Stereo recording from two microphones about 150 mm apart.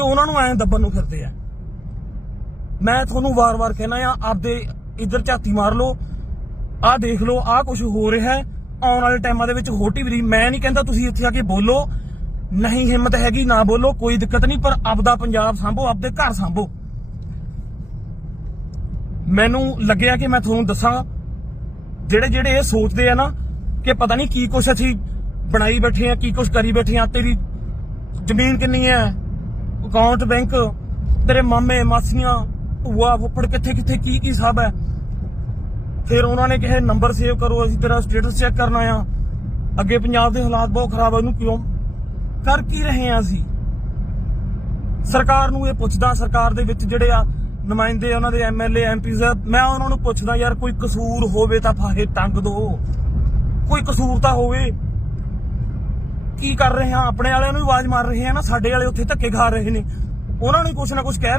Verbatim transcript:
ਉਹਨਾਂ ਨੂੰ ਐਂ ਦੱਬਣ ਨੂੰ ਫਿਰਦੇ ਆ। ਮੈਂ ਤੁਹਾਨੂੰ ਵਾਰ-ਵਾਰ ਕਹਿਣਾ ਆ, ਆਪਦੇ ਇੱਧਰ ਝਾਤੀ ਮਾਰ ਲਓ, ਆਹ ਦੇਖ ਲਓ ਆਹ ਕੁਝ ਹੋ ਰਿਹਾ ਹੈ। ਆਉਣ ਵਾਲੇ ਟਾਈਮਾਂ ਦੇ ਵਿੱਚ ਹੋਰ ਟੀਵੀ, ਮੈਂ ਨਹੀਂ ਕਹਿੰਦਾ ਤੁਸੀਂ ਇੱਥੇ ਆ ਕੇ ਬੋਲੋ, ਨਹੀਂ ਹਿੰਮਤ ਹੈਗੀ ਨਾ ਬੋਲੋ, ਕੋਈ ਦਿੱਕਤ ਨਹੀਂ, ਪਰ ਆਪਦਾ ਪੰਜਾਬ ਸਾਂਭੋ, ਆਪਦੇ ਘਰ ਸਾਂਭੋ। ਮੈਨੂੰ ਲੱਗਿਆ ਕਿ ਮੈਂ ਤੁਹਾਨੂੰ ਦੱਸਾਂ, ਜਿਹੜੇ ਜਿਹੜੇ ਇਹ ਸੋਚਦੇ ਆ ਨਾ ਕਿ ਪਤਾ ਨਹੀਂ ਕੀ ਕੁਛ ਅਸੀਂ ਬਣਾਈ ਬੈਠੇ ਆ, ਕੀ ਕੁਛ ਕਰੀ ਬੈਠੇ ਆ, ਤੇਰੀ ਜ਼ਮੀਨ ਕਿੰਨੀ ਹੈ, ਅਕਾਊਂਟ ਬੈਂਕ, ਤੇਰੇ ਮਾਮੇ ਮਾਸੀਆਂ ਭੂਆ ਫੁੱਫੜ ਕਿੱਥੇ ਕਿੱਥੇ ਕੀ ਕੀ ਸਭ ਹੈ। ਫਿਰ ਉਹਨਾਂ ਨੇ ਕਿਹਾ ਨੰਬਰ ਸੇਵ ਕਰੋ, ਅਸੀਂ ਤੇਰਾ ਸਟੇਟਸ ਚੈੱਕ ਕਰਨਾ ਆ, ਅੱਗੇ ਪੰਜਾਬ ਦੇ ਹਾਲਾਤ ਬਹੁਤ ਖਰਾਬ ਆ, ਉਹਨੂੰ ਕਿਉਂ ਕਰ ਕੀ ਰਹੇ ਆ ਅਸੀਂ। ਸਰਕਾਰ ਨੂੰ ਇਹ ਪੁੱਛਦਾ, ਸਰਕਾਰ ਦੇ ਵਿੱਚ ਜਿਹੜੇ ਆ ਨੁਮਾਇੰਦੇ, ਉਹਨਾਂ ਦੇ M L A M P ਸਾਹਿਬ, ਮੈਂ ਉਹਨਾਂ ਨੂੰ ਪੁੱਛਦਾ ਯਾਰ ਕੋਈ ਕਸੂਰ ਹੋਵੇ ਤਾਂ ਫਾਹੇ ਟੰਗ ਦੋ, ਕੋਈ ਕਸੂਰ ਤਾਂ ਹੋਵੇ। ਕੀ ਕਰ ਰਹੇ ਆ, ਆਪਣੇ ਵਾਲਿਆਂ ਨੂੰ ਆਵਾਜ਼ ਮਾਰ ਰਹੇ ਆ ਨਾ, ਸਾਡੇ ਵਾਲੇ ਉੱਥੇ ਧੱਕੇ ਖਾ ਰਹੇ ਨੇ, ਉਹਨਾਂ ਨੂੰ ਕੁਛ ਨਾ ਕੁਛ ਕਹਿ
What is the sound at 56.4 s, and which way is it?
Speech, 15° left (ahead or behind).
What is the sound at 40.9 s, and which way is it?
Speech, 15° left (ahead or behind).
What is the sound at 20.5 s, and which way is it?
A man's voice, 15° left (ahead or behind).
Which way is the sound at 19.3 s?
15° left (ahead or behind).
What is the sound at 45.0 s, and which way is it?
Speech, 15° left (ahead or behind).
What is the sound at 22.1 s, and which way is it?
A man's voice, 15° left (ahead or behind).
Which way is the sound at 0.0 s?
15° left (ahead or behind).